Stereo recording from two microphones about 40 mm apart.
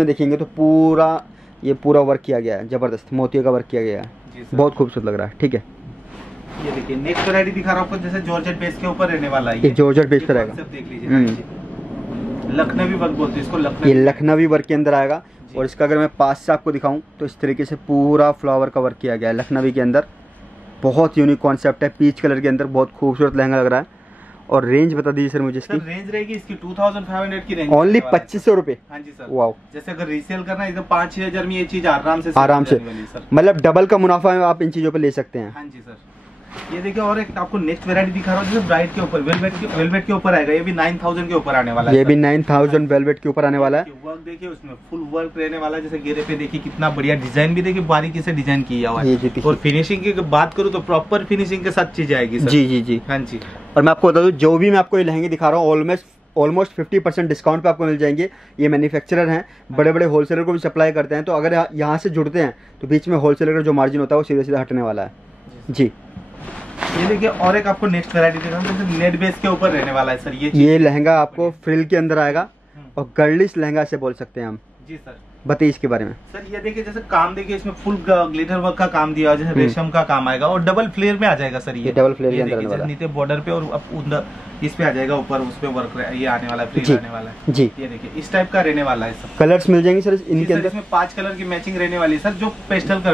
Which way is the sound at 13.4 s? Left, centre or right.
Left.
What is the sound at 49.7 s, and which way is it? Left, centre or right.
Speech, centre.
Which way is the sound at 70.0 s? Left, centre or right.
Centre.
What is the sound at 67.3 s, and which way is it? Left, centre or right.
Speech, left.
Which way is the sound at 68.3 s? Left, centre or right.
Left.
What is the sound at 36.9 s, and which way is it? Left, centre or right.
Speech, left.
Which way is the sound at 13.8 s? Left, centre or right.
Centre.